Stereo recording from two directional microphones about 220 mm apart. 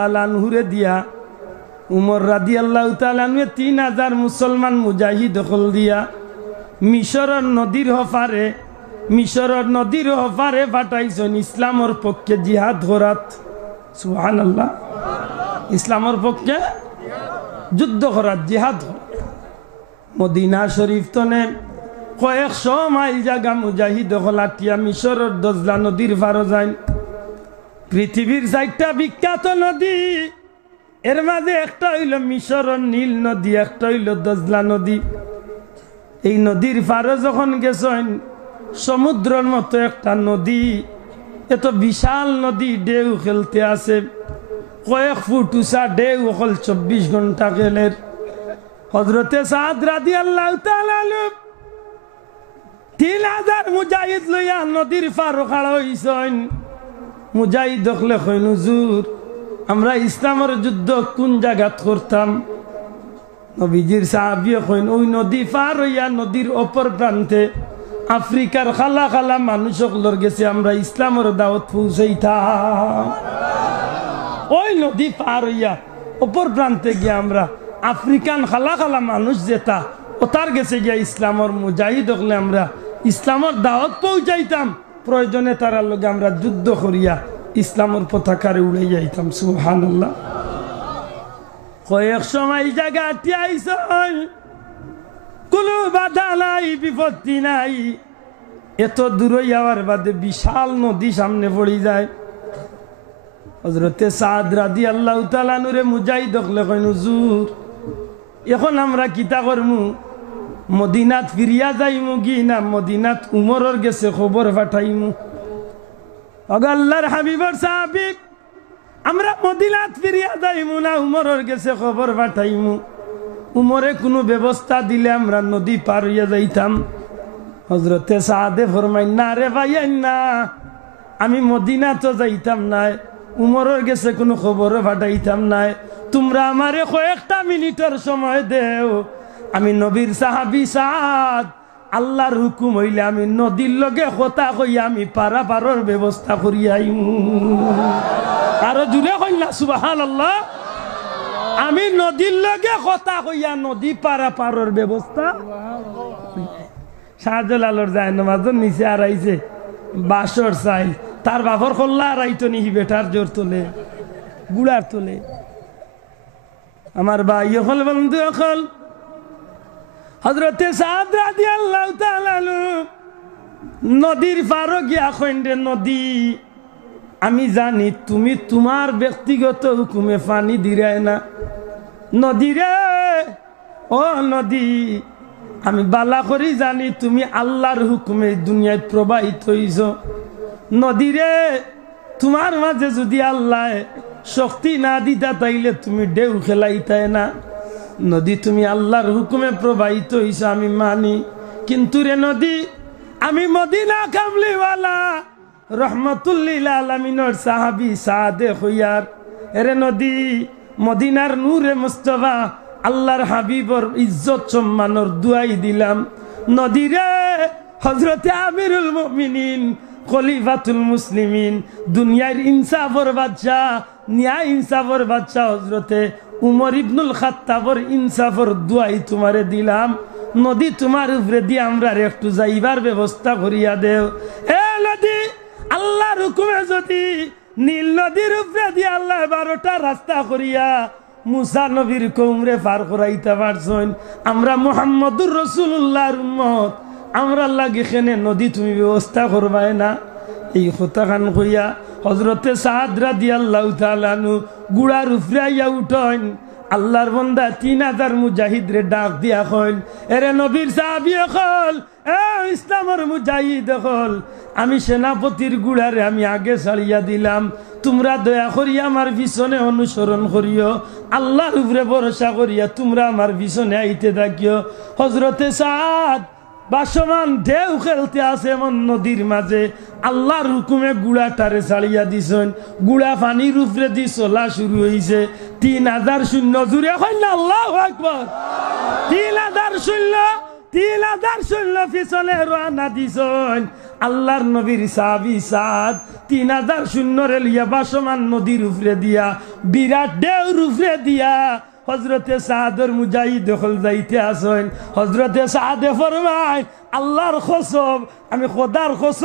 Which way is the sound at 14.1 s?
20° right (ahead or behind).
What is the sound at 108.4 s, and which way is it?
A man's voice, 20° right (ahead or behind).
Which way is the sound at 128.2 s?
20° right (ahead or behind).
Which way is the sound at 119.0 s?
20° right (ahead or behind).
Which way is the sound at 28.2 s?
15° right (ahead or behind).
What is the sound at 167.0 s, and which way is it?
A man's voice, 20° right (ahead or behind).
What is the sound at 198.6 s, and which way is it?
A man's voice, 15° right (ahead or behind).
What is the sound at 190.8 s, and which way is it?
A man's voice, 15° right (ahead or behind).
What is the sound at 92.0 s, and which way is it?
A man's voice, 10° right (ahead or behind).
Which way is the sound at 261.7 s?
15° right (ahead or behind).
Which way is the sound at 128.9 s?
15° right (ahead or behind).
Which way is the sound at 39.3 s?
15° right (ahead or behind).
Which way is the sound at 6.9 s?
15° right (ahead or behind).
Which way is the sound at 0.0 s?
15° right (ahead or behind).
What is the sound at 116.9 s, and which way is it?
A man's voice, 15° right (ahead or behind).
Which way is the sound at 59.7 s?
15° right (ahead or behind).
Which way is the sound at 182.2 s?
15° right (ahead or behind).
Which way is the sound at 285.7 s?
15° right (ahead or behind).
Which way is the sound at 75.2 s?
15° right (ahead or behind).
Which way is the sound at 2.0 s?
20° right (ahead or behind).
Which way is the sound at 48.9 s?
20° right (ahead or behind).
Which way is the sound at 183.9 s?
25° right (ahead or behind).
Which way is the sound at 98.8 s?
15° right (ahead or behind).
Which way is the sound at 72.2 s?
20° right (ahead or behind).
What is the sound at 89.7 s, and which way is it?
Speech, 25° right (ahead or behind).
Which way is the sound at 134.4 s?
35° right (ahead or behind).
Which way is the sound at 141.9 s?
20° right (ahead or behind).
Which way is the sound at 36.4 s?
20° right (ahead or behind).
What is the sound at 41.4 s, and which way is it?
A man's voice, 15° right (ahead or behind).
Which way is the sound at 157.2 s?
15° right (ahead or behind).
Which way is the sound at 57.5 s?
15° right (ahead or behind).